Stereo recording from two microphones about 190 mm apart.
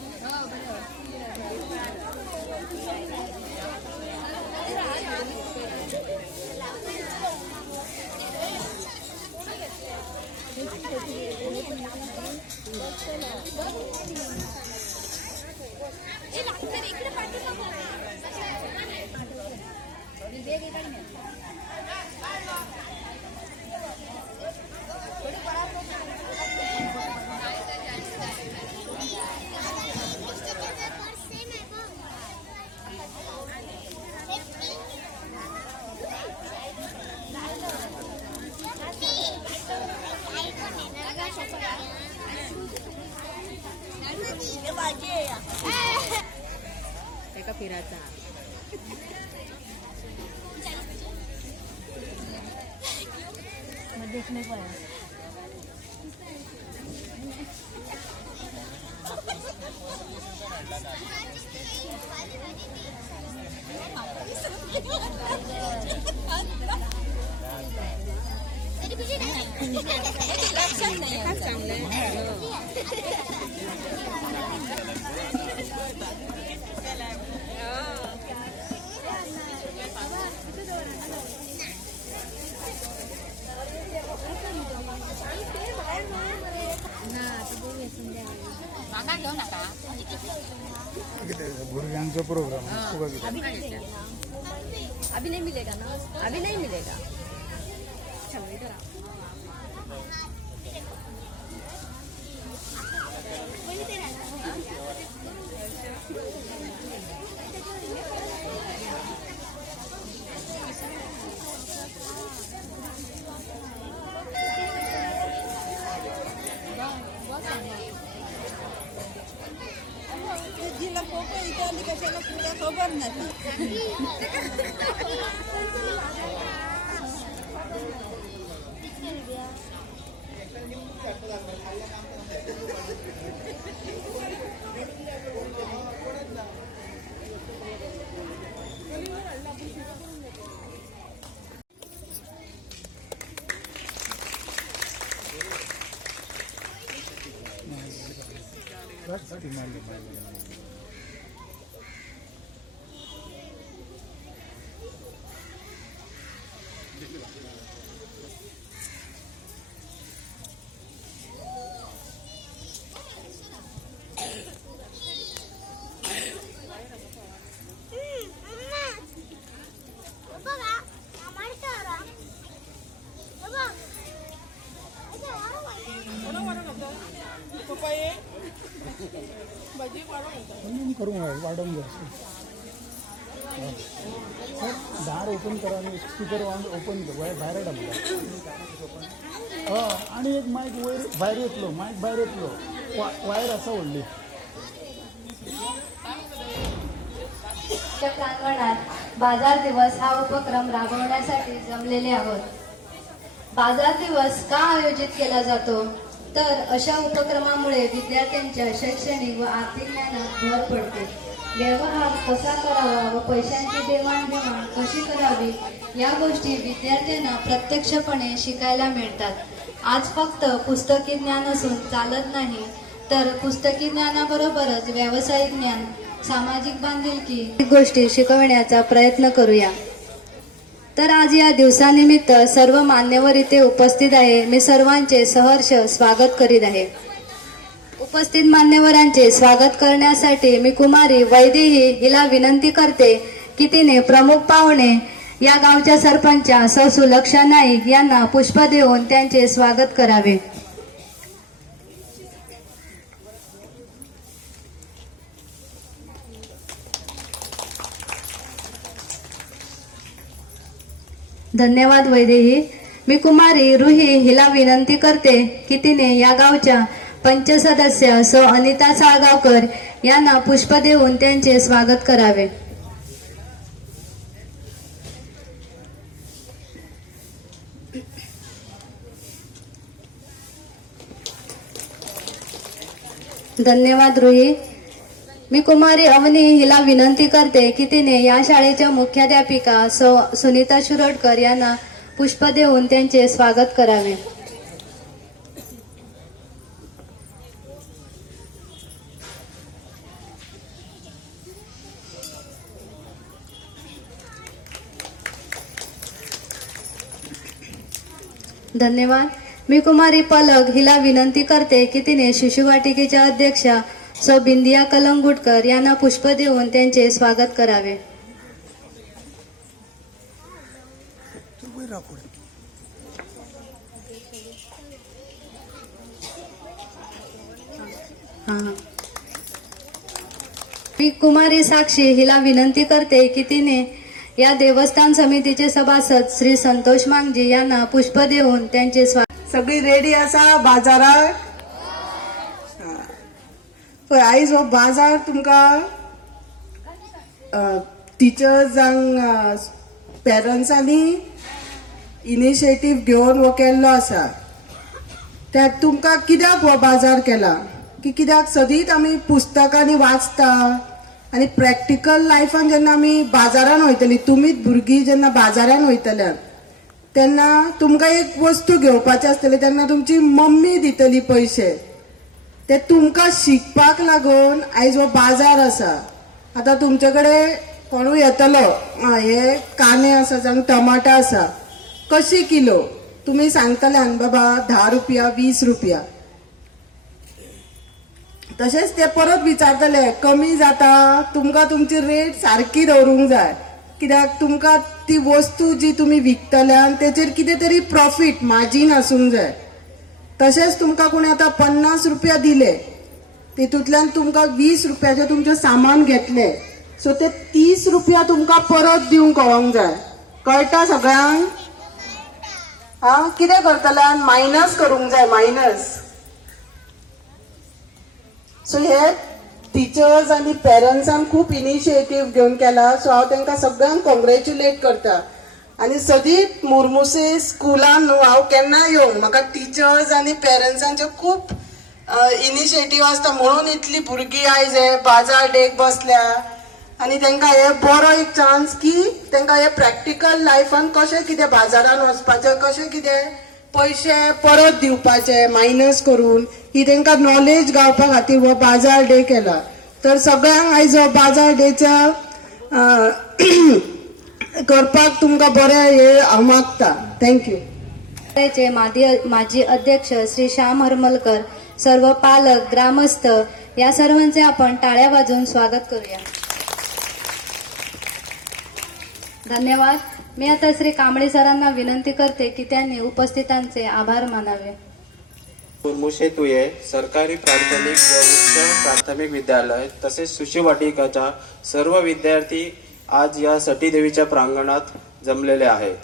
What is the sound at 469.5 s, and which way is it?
Speech, 55° left (ahead or behind).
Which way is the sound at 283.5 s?
60° left (ahead or behind).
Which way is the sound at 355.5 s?
55° left (ahead or behind).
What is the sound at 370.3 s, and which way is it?
Speech, 55° left (ahead or behind).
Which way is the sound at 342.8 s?
50° left (ahead or behind).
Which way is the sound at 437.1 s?
45° left (ahead or behind).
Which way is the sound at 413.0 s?
20° left (ahead or behind).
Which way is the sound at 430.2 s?
45° right (ahead or behind).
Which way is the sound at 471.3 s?
35° left (ahead or behind).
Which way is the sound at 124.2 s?
60° right (ahead or behind).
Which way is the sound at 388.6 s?
50° left (ahead or behind).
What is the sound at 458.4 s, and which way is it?
Speech, 55° left (ahead or behind).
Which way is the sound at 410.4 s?
5° right (ahead or behind).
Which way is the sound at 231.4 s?
50° left (ahead or behind).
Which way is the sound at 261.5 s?
60° left (ahead or behind).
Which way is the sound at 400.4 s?
55° left (ahead or behind).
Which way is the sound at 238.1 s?
50° left (ahead or behind).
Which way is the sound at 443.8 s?
50° left (ahead or behind).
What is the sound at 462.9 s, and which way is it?
Speech, 50° left (ahead or behind).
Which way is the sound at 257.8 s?
55° right (ahead or behind).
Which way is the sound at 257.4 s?
35° right (ahead or behind).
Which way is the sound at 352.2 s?
50° left (ahead or behind).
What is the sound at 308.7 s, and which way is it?
Speech, 55° left (ahead or behind).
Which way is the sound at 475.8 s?
45° left (ahead or behind).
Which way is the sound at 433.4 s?
5° right (ahead or behind).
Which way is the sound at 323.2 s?
60° left (ahead or behind).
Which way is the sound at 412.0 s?
35° right (ahead or behind).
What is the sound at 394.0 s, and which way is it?
Music, 50° left (ahead or behind).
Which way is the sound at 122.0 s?
40° right (ahead or behind).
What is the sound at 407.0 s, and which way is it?
Speech, 30° left (ahead or behind).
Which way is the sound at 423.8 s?
30° right (ahead or behind).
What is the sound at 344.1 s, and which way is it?
A woman's voice, 50° left (ahead or behind).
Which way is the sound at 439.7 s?
60° left (ahead or behind).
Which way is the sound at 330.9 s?
55° left (ahead or behind).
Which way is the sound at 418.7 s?
25° right (ahead or behind).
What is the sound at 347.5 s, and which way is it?
Speech, 50° left (ahead or behind).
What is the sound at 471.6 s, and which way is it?
Speech, 50° left (ahead or behind).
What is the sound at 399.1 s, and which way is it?
A woman's voice, 55° left (ahead or behind).